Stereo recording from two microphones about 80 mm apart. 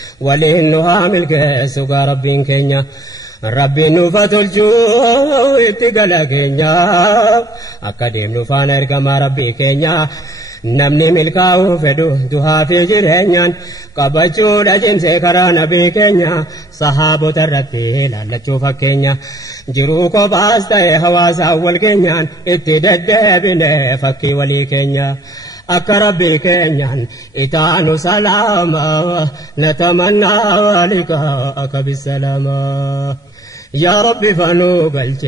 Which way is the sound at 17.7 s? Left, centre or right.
Left.